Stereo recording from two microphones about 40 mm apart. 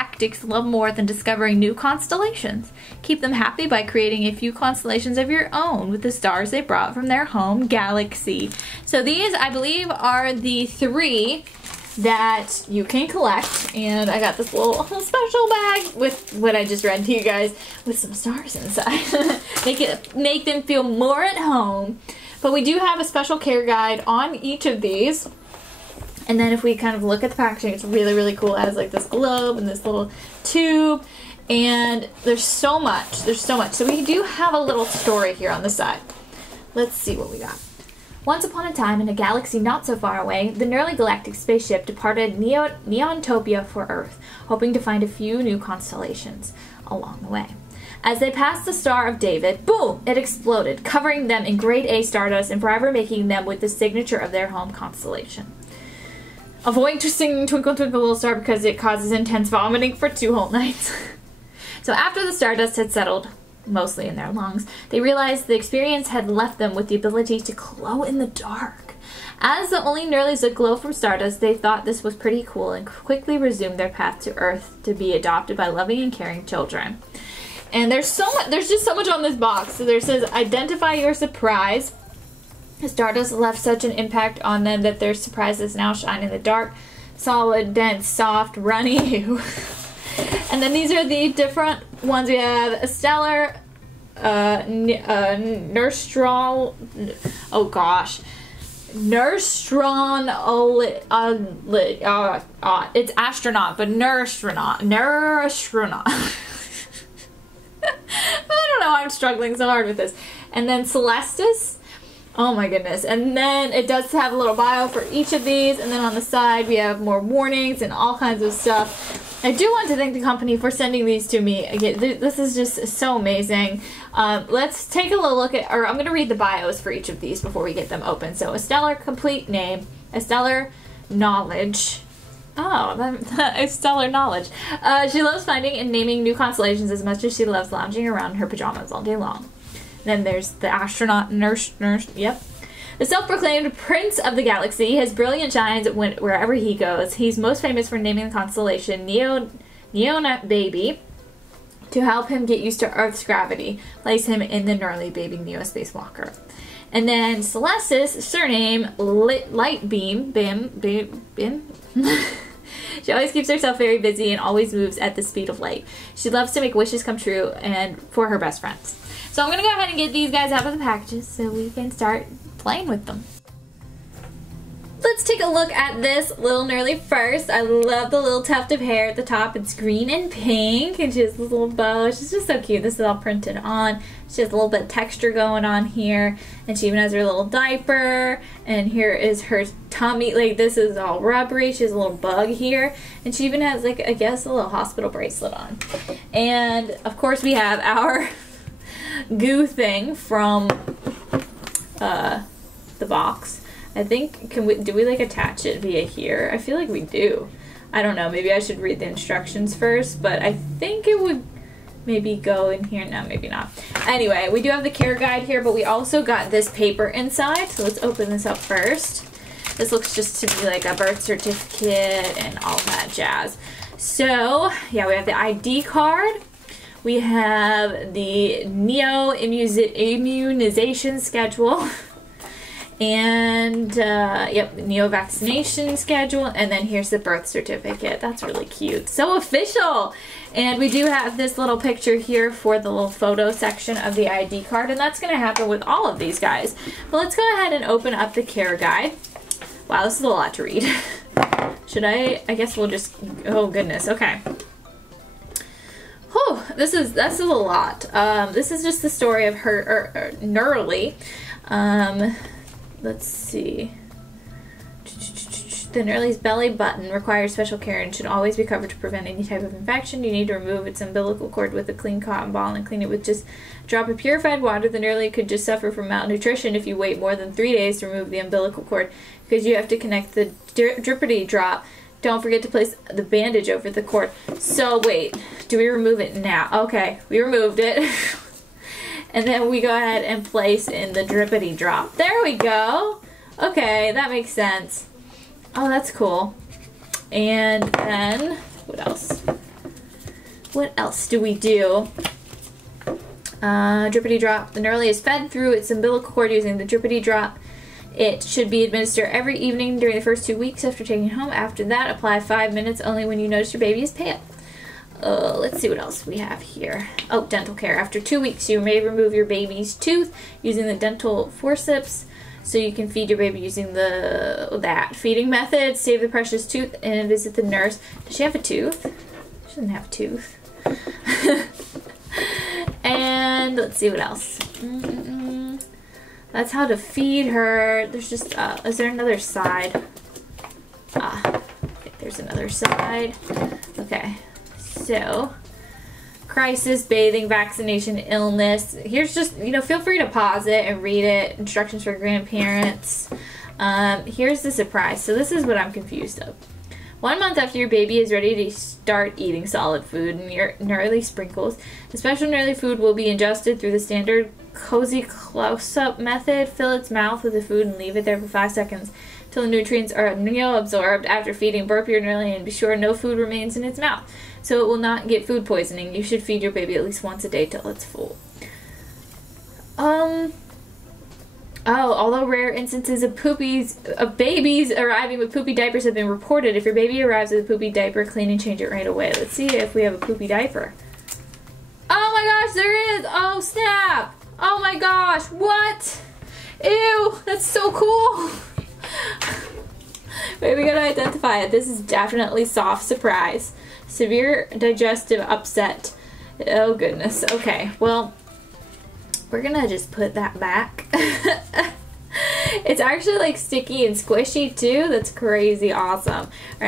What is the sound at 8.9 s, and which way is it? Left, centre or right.
A woman's voice, left.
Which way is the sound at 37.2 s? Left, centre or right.
Centre.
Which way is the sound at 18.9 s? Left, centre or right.
Centre.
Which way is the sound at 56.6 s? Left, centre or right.
Centre.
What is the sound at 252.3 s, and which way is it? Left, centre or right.
A woman's voice, centre.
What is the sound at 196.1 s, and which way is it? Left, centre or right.
A woman's voice, centre.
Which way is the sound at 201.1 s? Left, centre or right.
Right.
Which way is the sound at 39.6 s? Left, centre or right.
Centre.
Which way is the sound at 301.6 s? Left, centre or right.
Centre.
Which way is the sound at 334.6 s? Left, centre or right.
Right.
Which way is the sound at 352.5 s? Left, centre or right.
Right.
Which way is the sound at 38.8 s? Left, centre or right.
Centre.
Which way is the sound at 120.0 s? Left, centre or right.
Centre.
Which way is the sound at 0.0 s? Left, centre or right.
Left.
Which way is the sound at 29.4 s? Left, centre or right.
Centre.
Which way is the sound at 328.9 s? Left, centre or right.
Centre.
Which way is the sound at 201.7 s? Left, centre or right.
Centre.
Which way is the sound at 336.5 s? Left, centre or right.
Centre.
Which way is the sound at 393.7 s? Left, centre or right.
Centre.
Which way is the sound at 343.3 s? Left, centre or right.
Right.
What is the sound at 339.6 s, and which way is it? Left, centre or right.
Speech, right.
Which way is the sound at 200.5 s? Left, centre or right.
Centre.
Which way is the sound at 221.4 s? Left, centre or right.
Centre.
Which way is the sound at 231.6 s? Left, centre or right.
Centre.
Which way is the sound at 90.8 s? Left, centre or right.
Centre.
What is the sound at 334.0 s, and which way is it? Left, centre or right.
Speech, centre.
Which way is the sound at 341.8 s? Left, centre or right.
Right.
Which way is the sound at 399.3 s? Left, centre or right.
Centre.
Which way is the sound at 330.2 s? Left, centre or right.
Centre.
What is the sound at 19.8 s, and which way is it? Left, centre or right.
A woman's voice, centre.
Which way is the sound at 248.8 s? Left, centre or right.
Right.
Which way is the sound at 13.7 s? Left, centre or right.
Centre.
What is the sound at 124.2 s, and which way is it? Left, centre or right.
A woman's voice, centre.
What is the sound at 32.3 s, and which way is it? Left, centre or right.
A woman's voice, centre.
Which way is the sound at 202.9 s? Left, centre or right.
Centre.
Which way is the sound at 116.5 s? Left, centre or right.
Centre.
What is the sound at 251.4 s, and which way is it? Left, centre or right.
Chopping, right.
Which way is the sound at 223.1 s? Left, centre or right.
Centre.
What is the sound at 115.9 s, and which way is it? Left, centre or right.
A woman's voice, centre.